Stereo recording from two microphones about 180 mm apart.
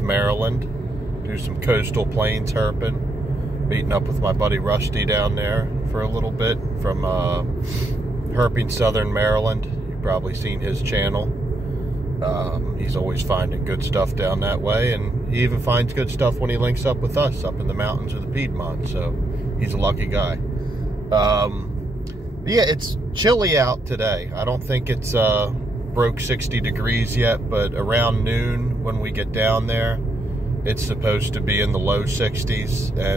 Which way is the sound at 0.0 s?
10° right (ahead or behind).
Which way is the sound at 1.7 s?
15° right (ahead or behind).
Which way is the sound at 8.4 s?
15° right (ahead or behind).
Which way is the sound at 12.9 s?
15° right (ahead or behind).